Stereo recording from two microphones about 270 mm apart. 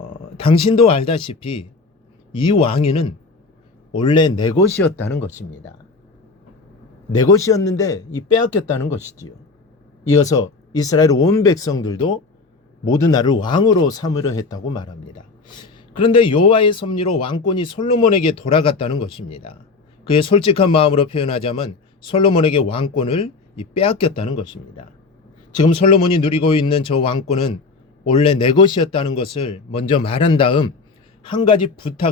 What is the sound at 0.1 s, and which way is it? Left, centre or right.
Speech, centre.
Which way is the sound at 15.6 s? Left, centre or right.
Centre.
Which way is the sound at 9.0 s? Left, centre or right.
Centre.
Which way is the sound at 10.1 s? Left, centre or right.
Centre.